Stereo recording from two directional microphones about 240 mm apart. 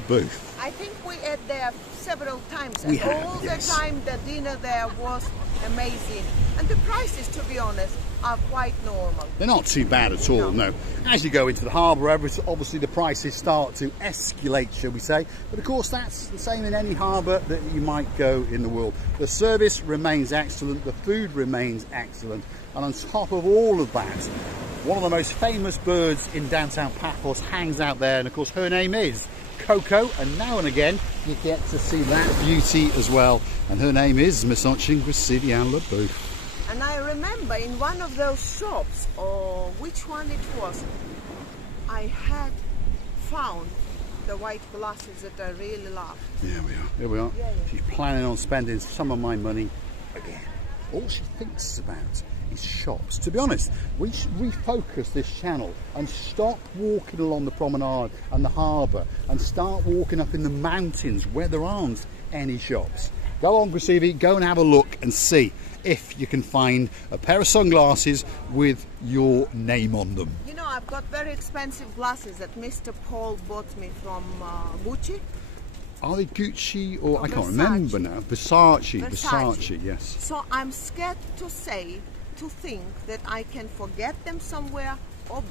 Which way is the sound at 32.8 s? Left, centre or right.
Left.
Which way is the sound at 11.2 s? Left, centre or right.
Centre.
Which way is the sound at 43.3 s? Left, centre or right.
Centre.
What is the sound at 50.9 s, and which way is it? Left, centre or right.
Speech, centre.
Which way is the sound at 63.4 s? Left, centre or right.
Left.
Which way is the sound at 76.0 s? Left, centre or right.
Left.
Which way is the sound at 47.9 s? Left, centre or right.
Centre.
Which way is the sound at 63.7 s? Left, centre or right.
Left.